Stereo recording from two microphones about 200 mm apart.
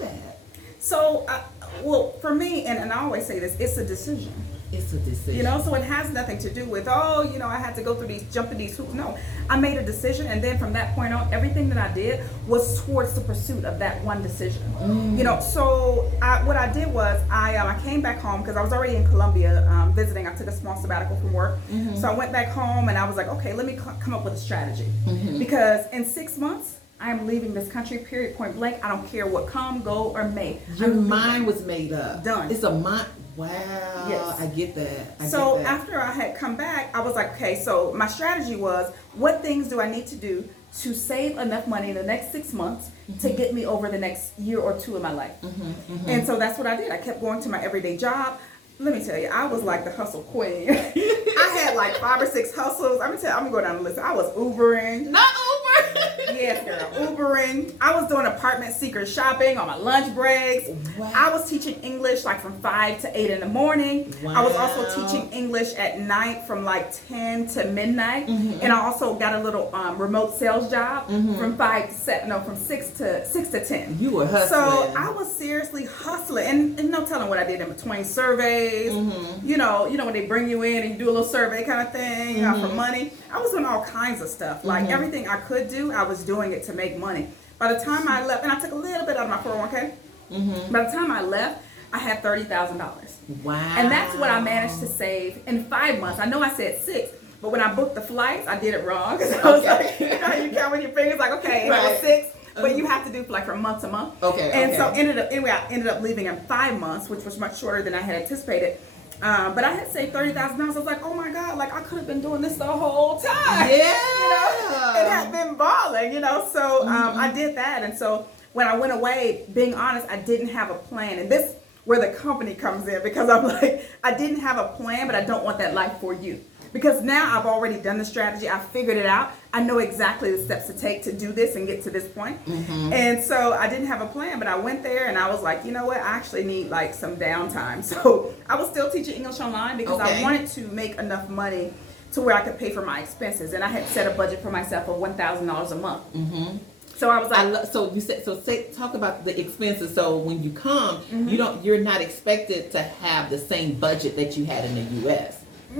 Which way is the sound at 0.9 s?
15° left (ahead or behind).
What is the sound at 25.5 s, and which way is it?
A woman's voice, 15° left (ahead or behind).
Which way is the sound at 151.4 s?
30° right (ahead or behind).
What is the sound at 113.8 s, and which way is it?
Speech, 20° right (ahead or behind).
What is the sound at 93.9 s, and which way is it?
A woman's voice, 10° left (ahead or behind).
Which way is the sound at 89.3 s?
15° left (ahead or behind).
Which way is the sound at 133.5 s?
15° left (ahead or behind).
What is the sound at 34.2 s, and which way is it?
Speech, 20° right (ahead or behind).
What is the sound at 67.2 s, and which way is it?
A woman's voice, 15° left (ahead or behind).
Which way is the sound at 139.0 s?
Centre (ahead or behind).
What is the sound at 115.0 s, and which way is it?
A woman's voice, 15° left (ahead or behind).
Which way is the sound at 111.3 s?
15° left (ahead or behind).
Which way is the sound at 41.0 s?
10° left (ahead or behind).